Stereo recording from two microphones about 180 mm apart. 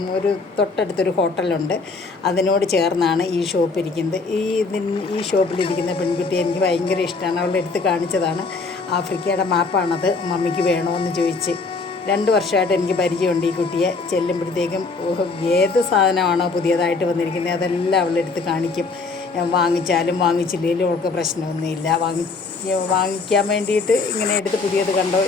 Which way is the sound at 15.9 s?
Centre (ahead or behind).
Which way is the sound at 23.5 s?
70° left (ahead or behind).